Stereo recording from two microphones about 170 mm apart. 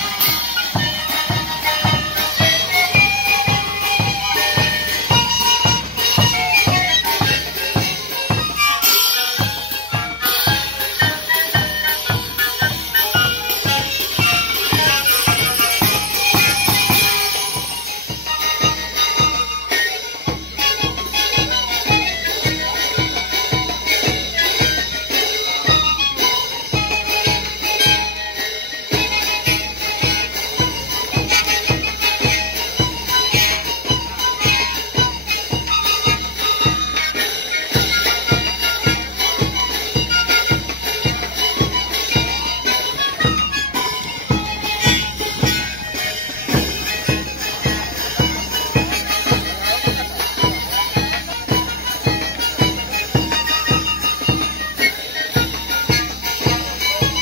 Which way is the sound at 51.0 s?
65° right (ahead or behind).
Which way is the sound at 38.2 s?
80° right.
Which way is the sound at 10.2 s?
30° right (ahead or behind).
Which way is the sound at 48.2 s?
60° right (ahead or behind).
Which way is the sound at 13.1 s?
40° right (ahead or behind).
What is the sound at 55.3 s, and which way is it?
Music, 80° right.